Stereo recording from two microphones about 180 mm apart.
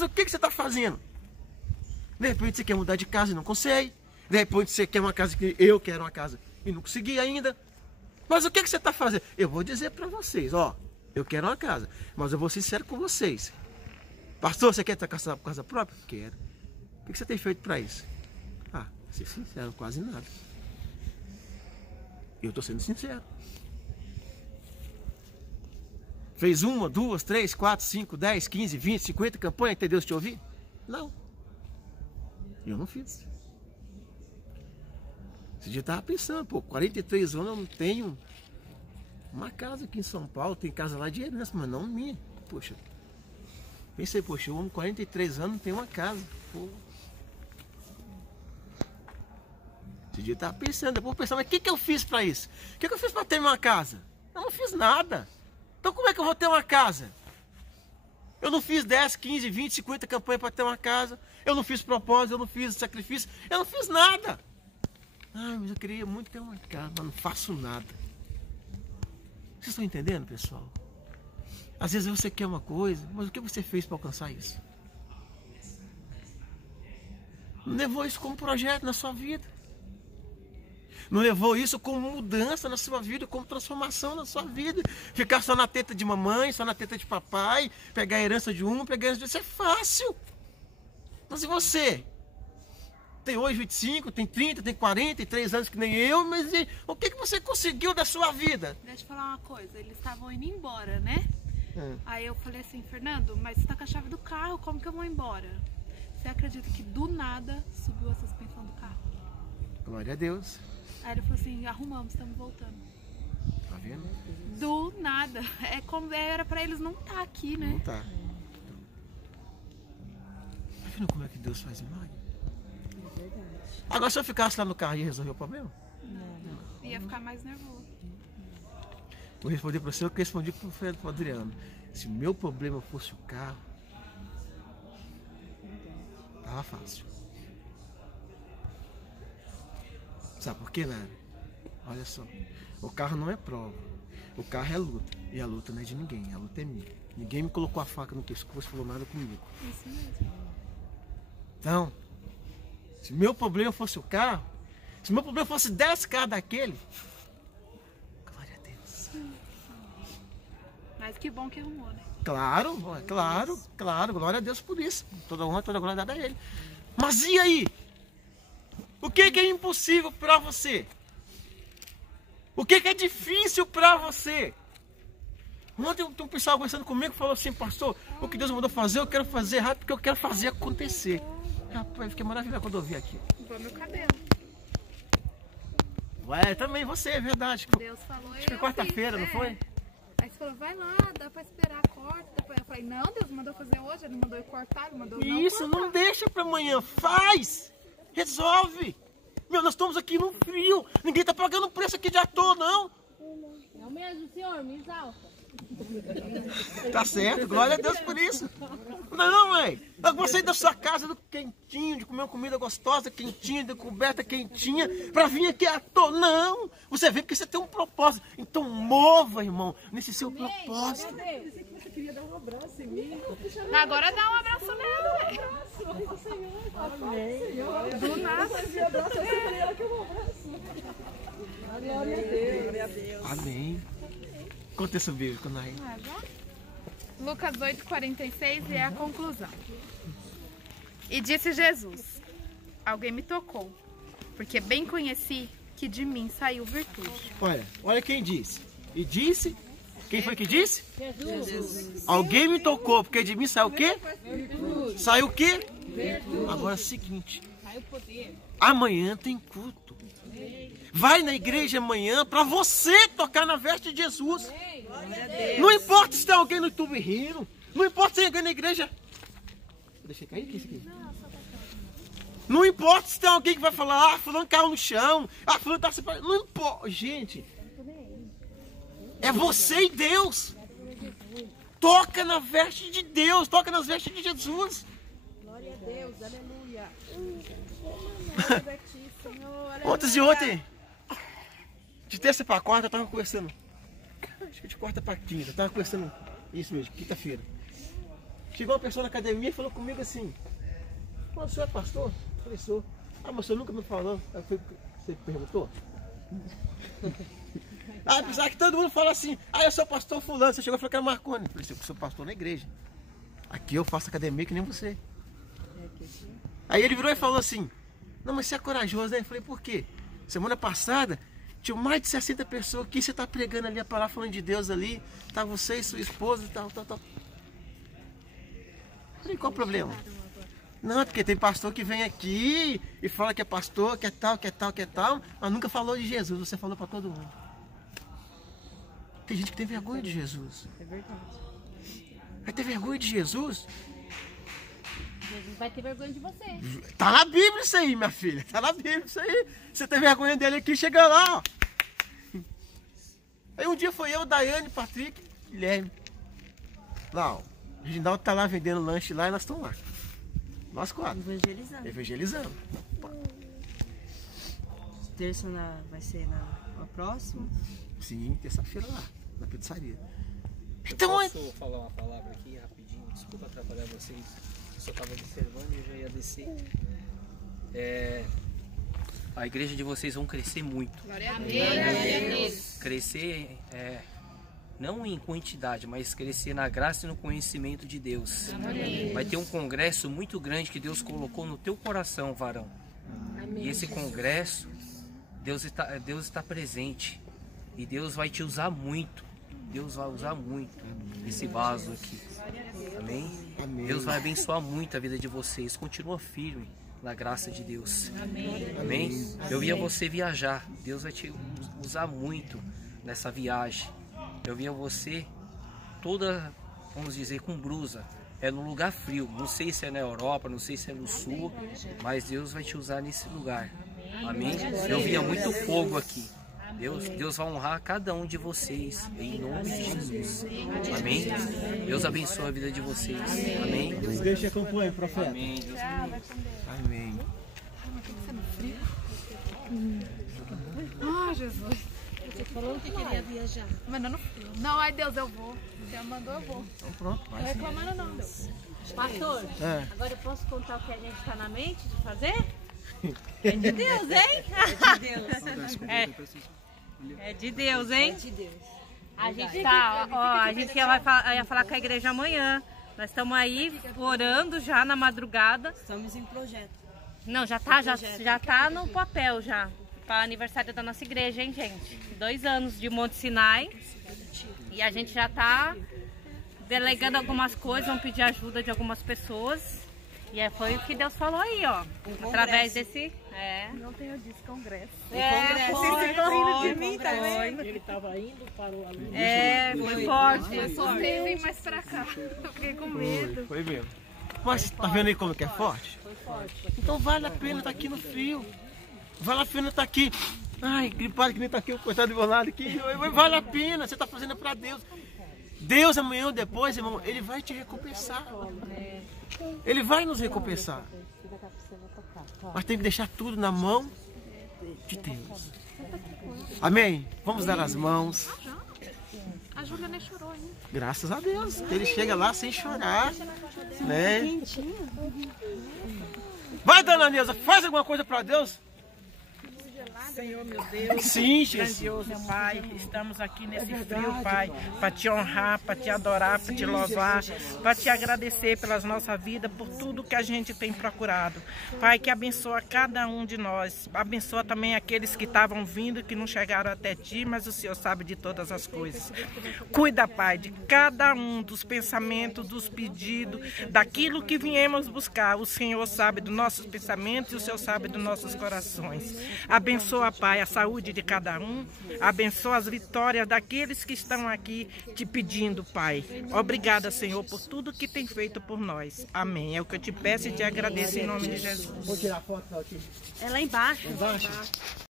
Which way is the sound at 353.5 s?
Centre (ahead or behind).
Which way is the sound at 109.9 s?
10° right (ahead or behind).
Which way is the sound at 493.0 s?
15° left (ahead or behind).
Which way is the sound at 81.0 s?
Centre (ahead or behind).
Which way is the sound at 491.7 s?
40° right (ahead or behind).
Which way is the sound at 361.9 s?
5° right (ahead or behind).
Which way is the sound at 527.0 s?
5° right (ahead or behind).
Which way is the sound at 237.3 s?
25° right (ahead or behind).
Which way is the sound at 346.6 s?
Centre (ahead or behind).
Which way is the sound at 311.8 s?
Centre (ahead or behind).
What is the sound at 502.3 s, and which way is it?
Speech, 5° right (ahead or behind).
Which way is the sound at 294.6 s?
60° right (ahead or behind).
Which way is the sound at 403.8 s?
10° right (ahead or behind).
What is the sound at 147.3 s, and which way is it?
Speech, 5° right (ahead or behind).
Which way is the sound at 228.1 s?
25° right (ahead or behind).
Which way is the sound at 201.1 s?
Centre (ahead or behind).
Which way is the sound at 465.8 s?
45° right (ahead or behind).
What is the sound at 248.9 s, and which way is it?
Speech, 15° left (ahead or behind).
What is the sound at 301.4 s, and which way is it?
Speech, 10° left (ahead or behind).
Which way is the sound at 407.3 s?
10° right (ahead or behind).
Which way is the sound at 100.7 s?
25° right (ahead or behind).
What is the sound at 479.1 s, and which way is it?
Speech, 10° right (ahead or behind).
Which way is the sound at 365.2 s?
25° left (ahead or behind).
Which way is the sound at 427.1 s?
10° right (ahead or behind).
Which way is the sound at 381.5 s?
65° right (ahead or behind).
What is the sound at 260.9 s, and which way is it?
Speech, centre (ahead or behind).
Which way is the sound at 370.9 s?
Centre (ahead or behind).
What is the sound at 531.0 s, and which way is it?
Speech, 25° left (ahead or behind).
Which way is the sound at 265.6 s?
Centre (ahead or behind).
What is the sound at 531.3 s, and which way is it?
Speech, 40° left (ahead or behind).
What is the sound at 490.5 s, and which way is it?
Speech, 30° left (ahead or behind).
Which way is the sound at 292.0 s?
25° right (ahead or behind).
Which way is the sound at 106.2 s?
35° right (ahead or behind).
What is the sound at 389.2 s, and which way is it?
Speech, 5° right (ahead or behind).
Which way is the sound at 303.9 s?
15° left (ahead or behind).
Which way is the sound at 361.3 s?
15° left (ahead or behind).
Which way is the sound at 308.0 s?
40° left (ahead or behind).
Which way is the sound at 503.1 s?
10° right (ahead or behind).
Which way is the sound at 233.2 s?
15° left (ahead or behind).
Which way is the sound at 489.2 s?
Centre (ahead or behind).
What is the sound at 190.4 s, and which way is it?
Speech, 45° right (ahead or behind).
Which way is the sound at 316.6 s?
5° right (ahead or behind).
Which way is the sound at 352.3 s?
5° left (ahead or behind).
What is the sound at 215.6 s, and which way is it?
A woman's voice, 5° right (ahead or behind).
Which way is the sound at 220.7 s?
20° right (ahead or behind).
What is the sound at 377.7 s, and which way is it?
Female singing, 60° right (ahead or behind).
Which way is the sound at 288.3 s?
Centre (ahead or behind).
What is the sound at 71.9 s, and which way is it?
Speech, 5° left (ahead or behind).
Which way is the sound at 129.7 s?
Centre (ahead or behind).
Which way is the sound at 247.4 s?
45° left (ahead or behind).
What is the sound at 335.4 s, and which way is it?
A woman's voice, centre (ahead or behind).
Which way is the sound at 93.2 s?
5° left (ahead or behind).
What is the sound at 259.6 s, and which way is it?
Speech, 15° left (ahead or behind).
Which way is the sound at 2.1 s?
5° left (ahead or behind).